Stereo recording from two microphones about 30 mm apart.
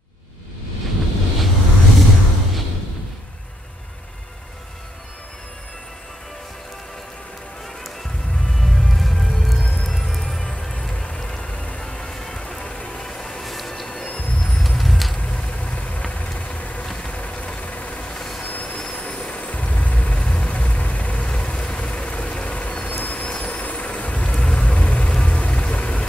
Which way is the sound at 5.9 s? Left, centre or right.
Centre.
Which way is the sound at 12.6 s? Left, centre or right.
Left.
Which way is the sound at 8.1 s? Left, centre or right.
Left.